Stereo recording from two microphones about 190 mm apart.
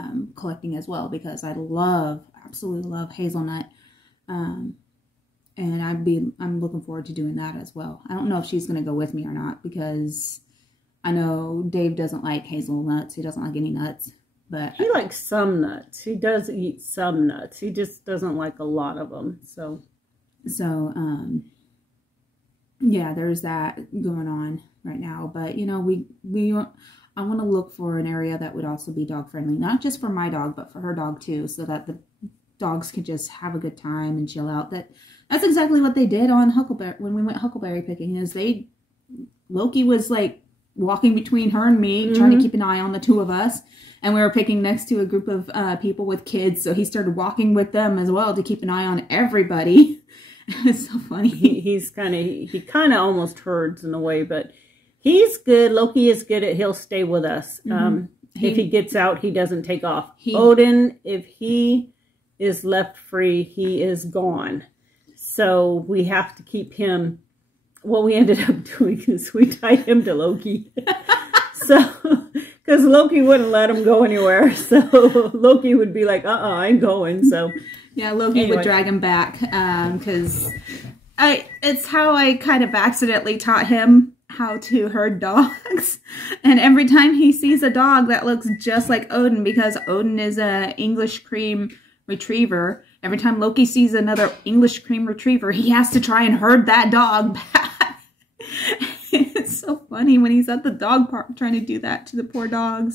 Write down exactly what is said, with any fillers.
um, collecting as well, because I love, absolutely love hazelnut. Um, and I'd be, I'm looking forward to doing that as well. I don't know if she's going to go with me or not, because I know Dave doesn't like hazelnuts. He doesn't like any nuts. But he likes some nuts. He does eat some nuts. He just doesn't like a lot of them. So, so, um, yeah, there's that going on right now. But, you know, we, we, I want to look for an area that would also be dog friendly, not just for my dog, but for her dog too, so that the dogs could just have a good time and chill out. That, that's exactly what they did on Huckleberry, when we went huckleberry picking, is they, Loki was like walking between her and me, mm-hmm. trying to keep an eye on the two of us. And we were picking next to a group of uh, people with kids. So he started walking with them as well to keep an eye on everybody. It's so funny. He, he's kind of, he, he kind of almost herds in a way, but he's good. Loki is good at, he'll stay with us. Mm-hmm. Um, he, if he gets out, he doesn't take off. He, Odin, if he is left free, he is gone. So we have to keep him. What we ended up doing is we tied him to Loki. So, because Loki wouldn't let him go anywhere. So Loki would be like, uh-uh, I'm going. So yeah, Loki anyway. would drag him back. Um, because I, it's how I kind of accidentally taught him how to herd dogs. And every time he sees a dog that looks just like Odin, because Odin is a English cream retriever, every time Loki sees another English cream retriever, he has to try and herd that dog back. It's so funny when he's at the dog park trying to do that to the poor dogs.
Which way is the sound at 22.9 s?
25° left (ahead or behind).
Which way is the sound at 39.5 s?
20° left (ahead or behind).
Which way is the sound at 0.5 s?
15° left (ahead or behind).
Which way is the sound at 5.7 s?
20° left (ahead or behind).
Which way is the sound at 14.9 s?
10° right (ahead or behind).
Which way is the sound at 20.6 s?
20° left (ahead or behind).